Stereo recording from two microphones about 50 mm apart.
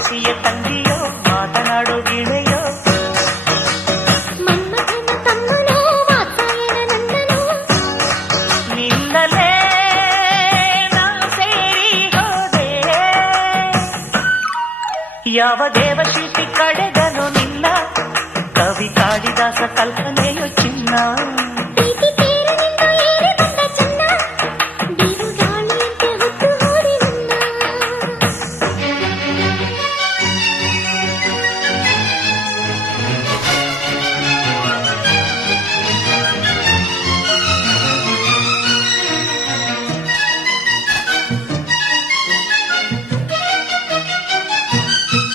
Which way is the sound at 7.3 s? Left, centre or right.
Left.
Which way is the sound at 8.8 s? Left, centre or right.
Left.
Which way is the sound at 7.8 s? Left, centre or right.
Left.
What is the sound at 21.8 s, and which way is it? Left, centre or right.
Music, left.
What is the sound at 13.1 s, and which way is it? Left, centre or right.
Music, left.